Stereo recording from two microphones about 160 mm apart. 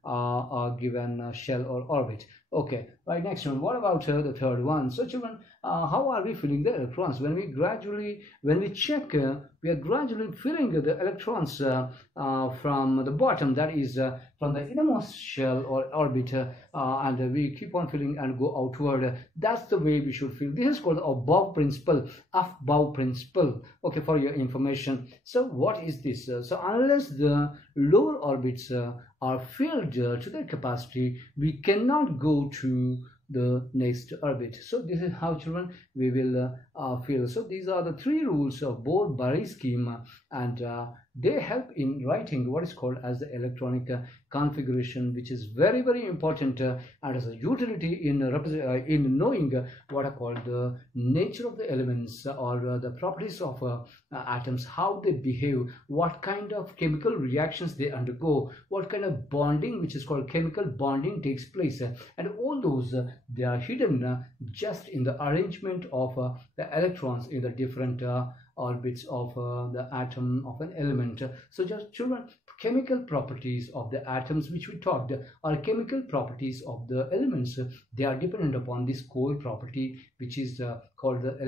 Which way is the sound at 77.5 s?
20° left (ahead or behind).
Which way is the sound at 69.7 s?
20° left (ahead or behind).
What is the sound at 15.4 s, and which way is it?
Speech, 15° left (ahead or behind).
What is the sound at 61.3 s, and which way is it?
Speech, 20° left (ahead or behind).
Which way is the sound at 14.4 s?
Centre (ahead or behind).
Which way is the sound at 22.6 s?
55° left (ahead or behind).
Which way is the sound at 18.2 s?
15° left (ahead or behind).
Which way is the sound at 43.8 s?
15° left (ahead or behind).